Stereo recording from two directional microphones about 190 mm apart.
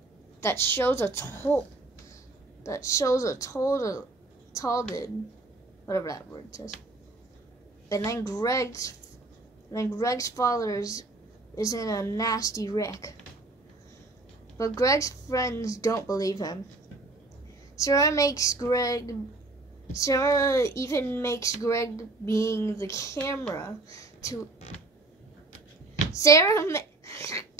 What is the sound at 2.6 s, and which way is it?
A woman's voice, 15° left (ahead or behind).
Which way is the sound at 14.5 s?
15° left (ahead or behind).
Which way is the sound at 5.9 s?
15° left (ahead or behind).